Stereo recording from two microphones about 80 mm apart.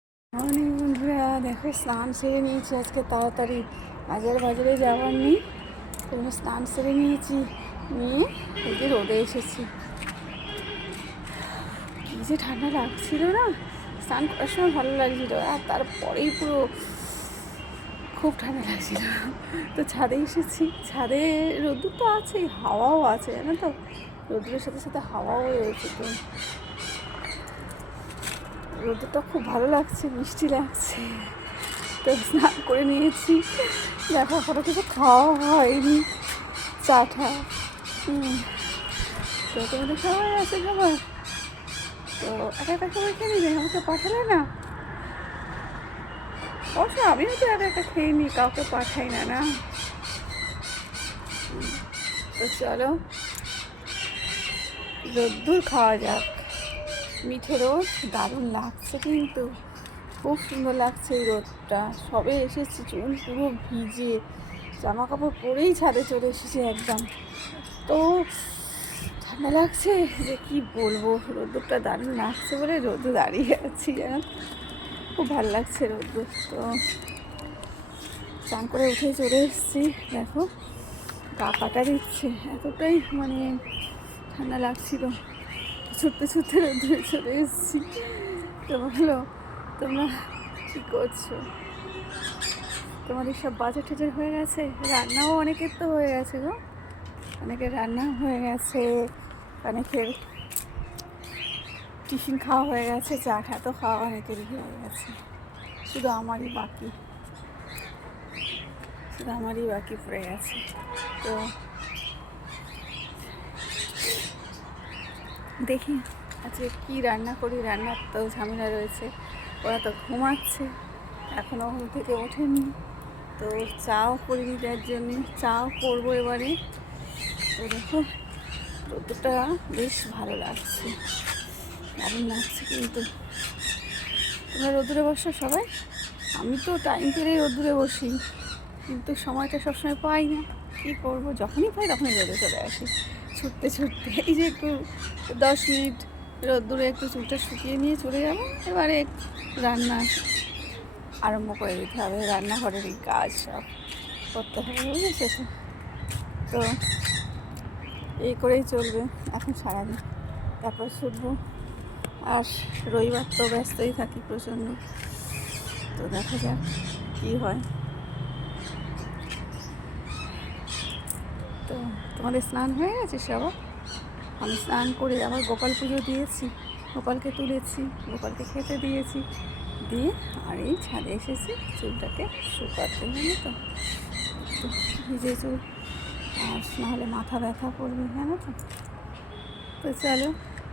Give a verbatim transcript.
Morning বন্ধুরা, দেখো স্নান সেরে নিয়েছি আজকে তাড়াতাড়ি, বাজারে বাজারে যাওয়ার নেই, কোনো স্নান সেরে নিয়েছি, নিয়ে এই যে রোদে এসেছি। কী যে ঠান্ডা লাগছিল না, স্নান করার সময় ভালো লাগছিল, আর তারপরেই পুরো খুব ঠান্ডা লাগছিল। তো ছাদে এসেছি, ছাদে রোদ্দুর তো আছেই, হাওয়াও আছে জানো তো, রোদ্দুরের সাথে সাথে হাওয়াও রয়েছে। তো রোদটা খুব ভালো লাগছে, মিষ্টি লাগছে। তো স্নান করে নিয়েছি, দেখো এখনো কিছু খাওয়া হয়নি, চা ঠা। তো তোমাদের সবাই আছে খাবার, তো একা একা সবাই খেয়ে নিবে, আমাকে পাঠালে না। অবশ্য আমিও তো একা একা খেয়ে নিই, কাউকে পাঠাই না না। তো চলো রোদ্দুর খাওয়া যাক। মিঠে রোদ, দারুণ লাগছে, কিন্তু খুব সুন্দর লাগছে এই রোদটা। সবে এসেছি, চুল পুরো ভিজে, জামা কাপড় পরেই ছাদে চলে এসেছি একদম। তো ঠান্ডা লাগছে যে কি বলবো, রোদ্দুরটা দারুণ লাগছে বলে রোদে দাঁড়িয়ে আছি, জানো খুব ভালো লাগছে রোদ্দুর। তো চান করে উঠে চলে এসেছি, দেখো গা কাটা দিচ্ছে, এতটাই মানে ঠান্ডা লাগছিল। ছুটতে ছুটতে রোদ্দুরে চলে এসেছি। তো বলো তোমরা কী করছো? তোমাদের সব বাজার টাজার হয়ে গেছে? রান্নাও অনেকের তো হয়ে গেছে গো, অনেকের রান্না হয়ে গেছে, অনেকের টিফিন খাওয়া হয়ে গেছে, চা ঠা তো খাওয়া অনেকেরই হয়ে গেছে, শুধু আমারই বাকি, শুধু আমারই বাকি পড়ে গেছে। তো দেখি আজকে কী রান্না করি, রান্নার তো ঝামেলা রয়েছে। ওরা তো ঘুমাচ্ছে, এখনও ঘুম থেকে ওঠেনি, তো চাও করিনি, তার জন্যে চাও করবো এবারে। তো দেখো রোদটা বেশ ভালো লাগছে, দারুণ লাগছে। কিন্তু তোমরা রোদ্দুরে বসো সবাই? আমি তো টাইম পেলেই রোদ্দুরে বসি, কিন্তু সময়টা সবসময় পাই না, কী করবো, যখনই পাই তখনই রোদে চলে আসি ছুটতে ছুটতে। এই যে একটু দশ মিনিট রোদ্দুরে একটু চুলটা শুকিয়ে নিয়ে চলে যাবো, এবারে রান্না আরম্ভ করে দিতে হবে, রান্নাঘরের এই কাজ সব করতে হবে, বুঝেছে তো? তো এই করেই চলবে এখন সারাদিন, তারপর ছুটবো। আর রবিবার তো ব্যস্তই থাকি প্রচণ্ড, তো দেখা যাক কী হয়। তো তোমাদের স্নান হয়ে গেছে সবার? আমি স্নান করে আবার গোপাল পুজো দিয়েছি, গোপালকে তুলেছি, গোপালকে খেতে দিয়েছি, দিয়ে আর এই ছাদে এসেছি চুলটাকে শুকাতে, জানো তো, একটু ভিজে চুল, আর নাহলে মাথা ব্যথা করবে, জানো তো। তো চলো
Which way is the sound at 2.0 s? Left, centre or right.
Right.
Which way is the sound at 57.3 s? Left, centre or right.
Right.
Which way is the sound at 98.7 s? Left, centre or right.
Right.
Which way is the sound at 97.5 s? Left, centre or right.
Centre.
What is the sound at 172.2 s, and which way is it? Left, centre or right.
Speech, right.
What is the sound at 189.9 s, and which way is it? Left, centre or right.
Speech, right.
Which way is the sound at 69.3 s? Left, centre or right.
Right.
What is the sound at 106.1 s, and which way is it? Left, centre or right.
A woman's voice, right.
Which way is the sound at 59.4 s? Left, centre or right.
Right.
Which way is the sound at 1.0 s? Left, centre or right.
Right.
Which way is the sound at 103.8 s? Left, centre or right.
Right.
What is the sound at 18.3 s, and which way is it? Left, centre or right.
Speech, right.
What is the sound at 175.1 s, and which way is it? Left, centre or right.
Speech, right.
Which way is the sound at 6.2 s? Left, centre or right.
Right.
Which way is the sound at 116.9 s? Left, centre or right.
Right.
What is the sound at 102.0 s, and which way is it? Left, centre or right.
A woman's voice, right.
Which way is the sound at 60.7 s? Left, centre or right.
Right.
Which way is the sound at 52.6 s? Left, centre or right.
Right.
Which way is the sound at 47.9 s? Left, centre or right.
Right.